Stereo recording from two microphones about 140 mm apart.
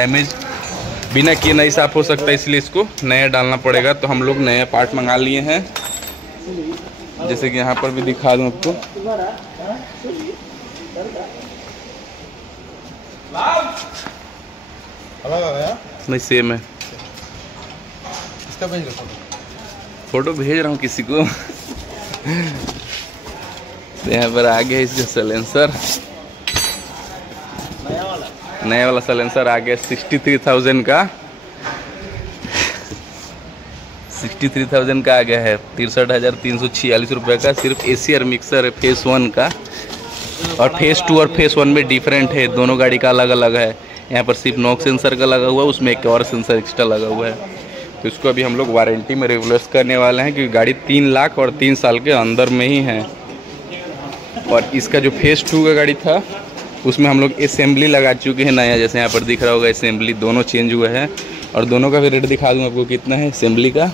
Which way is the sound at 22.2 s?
25° left (ahead or behind).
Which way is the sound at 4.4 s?
40° left (ahead or behind).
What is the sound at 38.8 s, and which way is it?
Speech, 30° left (ahead or behind).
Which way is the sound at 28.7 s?
10° left (ahead or behind).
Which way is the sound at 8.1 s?
45° left (ahead or behind).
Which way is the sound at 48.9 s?
30° left (ahead or behind).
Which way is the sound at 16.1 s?
20° left (ahead or behind).